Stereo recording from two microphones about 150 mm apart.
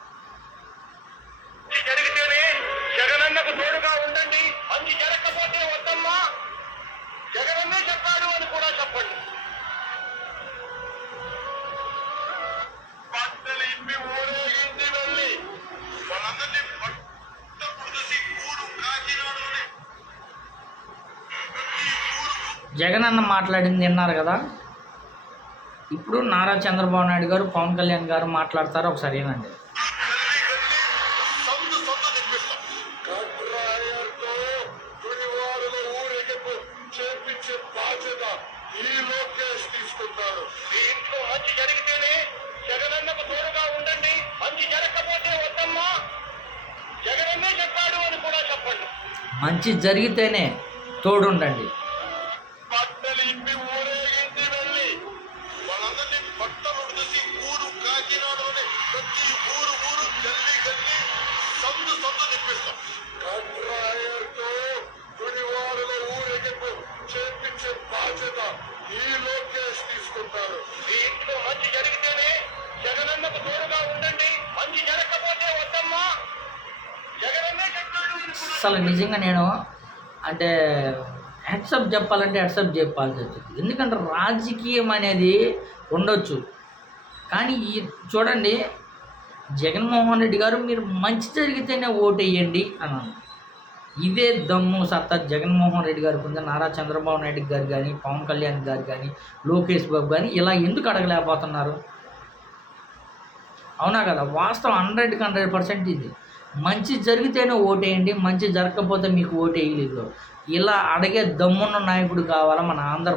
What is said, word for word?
జరిగితేనే జగనన్నకు తోడుగా ఉండండి, మంచి జరగకపోతే వద్దమ్మా జగనన్నే చెప్పాడు అని కూడా చెప్పండి. బట్టలు ఇప్పి ఊరేగించి వెళ్ళి వాళ్ళందరినీ పట్ట పుడిసి ఊరు కాకినాడలోనే జగనన్న మాట్లాడింది విన్నారు కదా. ఇప్పుడు నారా చంద్రబాబు నాయుడు గారు, పవన్ కళ్యాణ్ గారు మాట్లాడతారు, ఒకసారి ఏనండి. మంచి జరిగితేనే జగనన్నకు తోడుగా ఉండండి, మంచి జరగకపోతే వద్దమ్మా జగనన్నే చెప్పాడు అని కూడా చెప్పండి. మంచి జరిగితేనే తోడుండండి. బట్టలు ఇప్పి ఊరేగించి వెళ్ళి వాళ్ళందరినీ బట్టలు ఉడిసి ఊరు కాకినాడలోనే ప్రతి ఊరు ఊరు గల్లి గల్లి సందు సందు తిప్పిస్తాం. కాంట్రాయర్తో గుడివాడలో ఊరేగింపు చేపించే బాధ్యత ఈ లోకేష్ తీసుకుంటారు. దీంట్లో మంచి జరిగితేనే జగనన్నకు తోడుగా ఉండండి, మంచి జరగకపోతే వద్దమ్మా జగనన్నే చెప్పాడు. అసలు నిజంగా నేను అంటే హెడ్సప్ చెప్పాలంటే హెడ్సప్ చెప్పాల్సి వచ్చింది. ఎందుకంటే రాజకీయం అనేది ఉండొచ్చు, కానీ ఈ చూడండి జగన్మోహన్ రెడ్డి గారు మీరు మంచి జరిగితేనే ఓటేయండి అన్నాను. ఇదే దమ్ము సత్తా జగన్మోహన్ రెడ్డి గారికి ఉంది. నారా చంద్రబాబు నాయుడు గారు కానీ, పవన్ కళ్యాణ్ గారు కానీ, లోకేష్ బాబు కానీ ఇలా ఎందుకు అడగలేకపోతున్నారు? అవునా కదా? వాస్తవం హండ్రెడ్కి హండ్రెడ్ పర్సెంట్ ఇది. మంచి జరిగితేనే ఓటేయండి, మంచి జరగకపోతే మీకు ఓటేయలేదు. ఇలా అడిగే దమ్మున్న నాయకుడు కావాలా మన ఆంధ్ర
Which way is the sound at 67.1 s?
30° right (ahead or behind).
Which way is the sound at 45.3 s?
30° right (ahead or behind).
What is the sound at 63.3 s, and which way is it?
Radio, 30° right (ahead or behind).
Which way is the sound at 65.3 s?
30° right (ahead or behind).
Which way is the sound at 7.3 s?
25° right (ahead or behind).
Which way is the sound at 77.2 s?
30° right (ahead or behind).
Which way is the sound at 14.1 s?
25° right (ahead or behind).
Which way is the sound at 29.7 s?
Centre (ahead or behind).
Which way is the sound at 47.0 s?
35° right (ahead or behind).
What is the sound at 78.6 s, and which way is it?
A man's voice, 5° right (ahead or behind).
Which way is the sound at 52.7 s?
35° right (ahead or behind).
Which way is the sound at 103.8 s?
5° right (ahead or behind).